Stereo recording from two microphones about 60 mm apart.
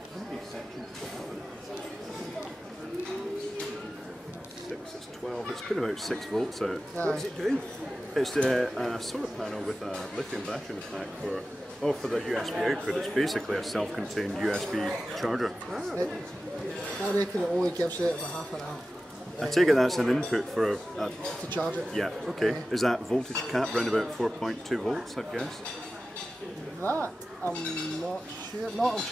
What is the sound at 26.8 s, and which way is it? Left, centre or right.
Speech, left.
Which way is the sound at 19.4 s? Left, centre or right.
Centre.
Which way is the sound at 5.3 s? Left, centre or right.
Centre.